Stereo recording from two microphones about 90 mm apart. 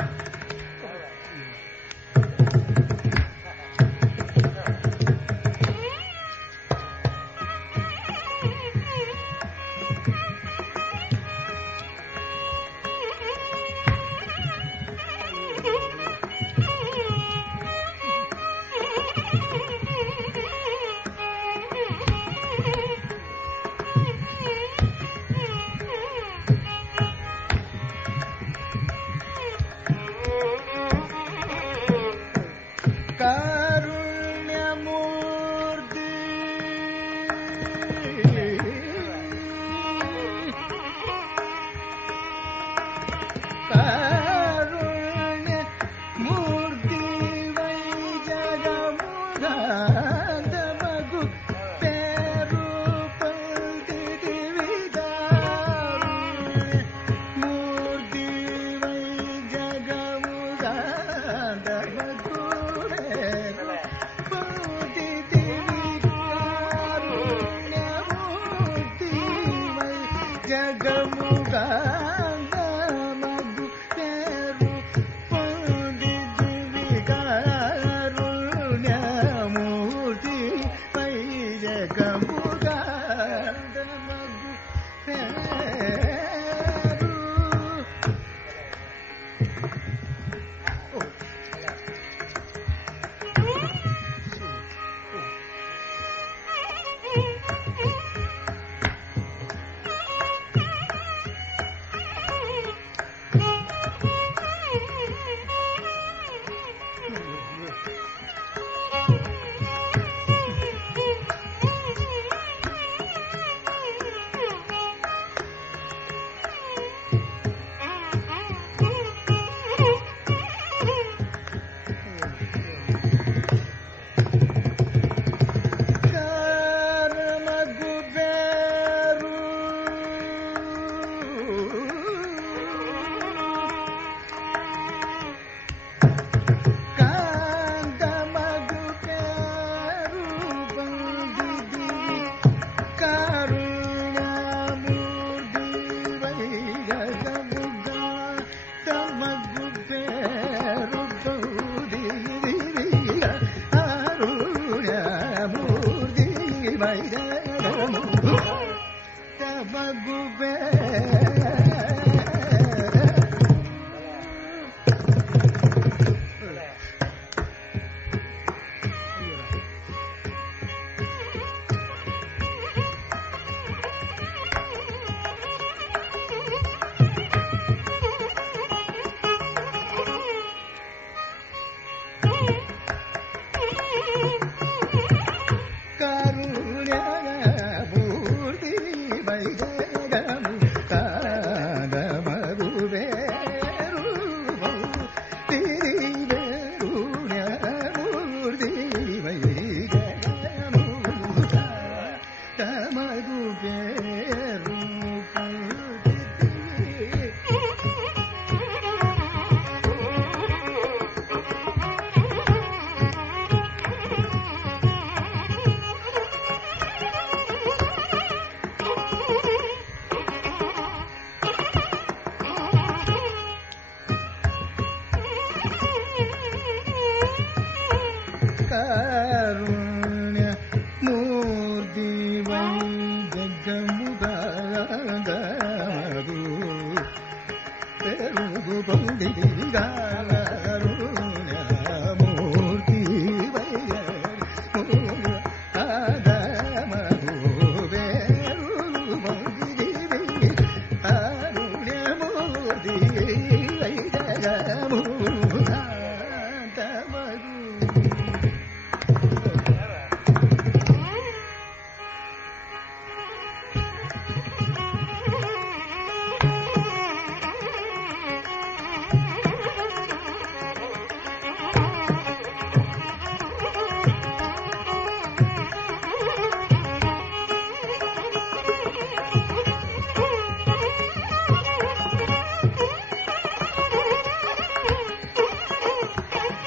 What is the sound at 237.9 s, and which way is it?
Classical music, 30° right (ahead or behind).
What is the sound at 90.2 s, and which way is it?
Tabla, 30° right (ahead or behind).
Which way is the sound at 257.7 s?
35° right (ahead or behind).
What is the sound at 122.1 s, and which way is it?
Tabla, 30° right (ahead or behind).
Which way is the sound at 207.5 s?
30° right (ahead or behind).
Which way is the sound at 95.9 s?
30° right (ahead or behind).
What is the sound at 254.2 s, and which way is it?
Carnatic music, 30° right (ahead or behind).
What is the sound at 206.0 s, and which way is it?
Music, 30° right (ahead or behind).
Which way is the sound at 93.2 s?
25° right (ahead or behind).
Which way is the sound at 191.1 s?
30° right (ahead or behind).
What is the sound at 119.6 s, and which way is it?
Music, 30° right (ahead or behind).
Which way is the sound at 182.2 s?
20° right (ahead or behind).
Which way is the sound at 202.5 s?
25° right (ahead or behind).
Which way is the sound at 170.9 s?
30° right (ahead or behind).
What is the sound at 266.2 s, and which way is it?
Music, 25° right (ahead or behind).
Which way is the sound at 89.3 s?
20° right (ahead or behind).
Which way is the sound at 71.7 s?
30° right (ahead or behind).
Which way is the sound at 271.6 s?
30° right (ahead or behind).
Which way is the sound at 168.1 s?
30° right (ahead or behind).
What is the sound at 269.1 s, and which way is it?
Carnatic music, 25° right (ahead or behind).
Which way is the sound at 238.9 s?
30° right (ahead or behind).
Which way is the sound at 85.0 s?
30° right (ahead or behind).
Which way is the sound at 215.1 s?
25° right (ahead or behind).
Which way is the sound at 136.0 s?
30° right (ahead or behind).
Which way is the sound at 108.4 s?
30° right (ahead or behind).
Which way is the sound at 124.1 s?
30° right (ahead or behind).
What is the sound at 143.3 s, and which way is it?
Music, 25° right (ahead or behind).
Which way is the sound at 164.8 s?
30° right (ahead or behind).